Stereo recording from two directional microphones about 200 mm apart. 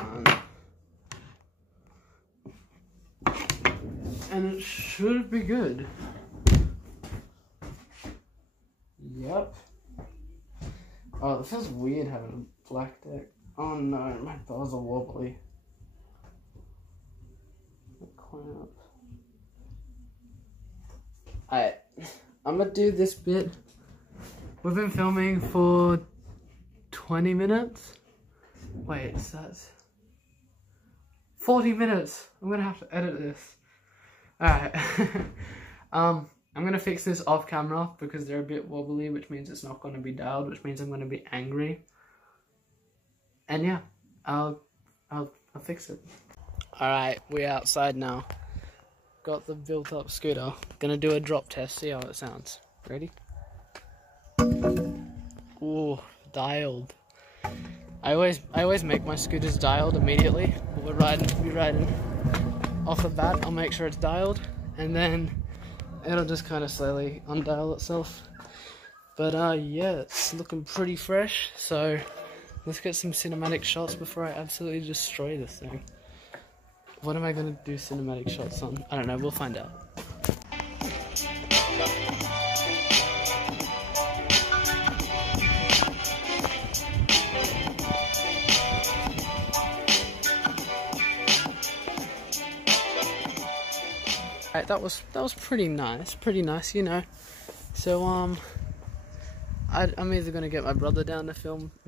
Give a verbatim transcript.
And it should be good. Yep. Oh, this is weird having a black deck. Oh no, my balls are wobbly. Queen up. Alright, I'm gonna do this bit. We've been filming for twenty minutes. Wait, so that's forty minutes. I'm gonna have to edit this. Alright. um, I'm gonna fix this off camera because they're a bit wobbly, which means it's not gonna be dialed, which means I'm gonna be angry. And yeah, I'll I'll I'll fix it. Alright, we're outside now. Got the built up scooter. Gonna do a drop test, see how it sounds. Ready? Ooh, dialed. I always I always make my scooters dialed immediately. We're riding we're riding off the bat, I'll make sure it's dialed, and then it'll just kinda slowly undial itself. But uh yeah, it's looking pretty fresh, so let's get some cinematic shots before I absolutely destroy this thing. What am I gonna do cinematic shots on? I don't know, we'll find out. Alright, that was that was pretty nice, pretty nice, you know. So um I I'm either gonna get my brother down to film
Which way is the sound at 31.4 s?
5° right (ahead or behind).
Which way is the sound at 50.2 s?
15° left (ahead or behind).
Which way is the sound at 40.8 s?
Centre (ahead or behind).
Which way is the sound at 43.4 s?
5° right (ahead or behind).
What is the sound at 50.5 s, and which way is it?
Speech, centre (ahead or behind).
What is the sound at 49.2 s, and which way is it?
Speech, 20° right (ahead or behind).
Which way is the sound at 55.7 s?
10° left (ahead or behind).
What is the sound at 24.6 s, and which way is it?
Speech, 5° right (ahead or behind).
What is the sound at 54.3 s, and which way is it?
Music, 10° right (ahead or behind).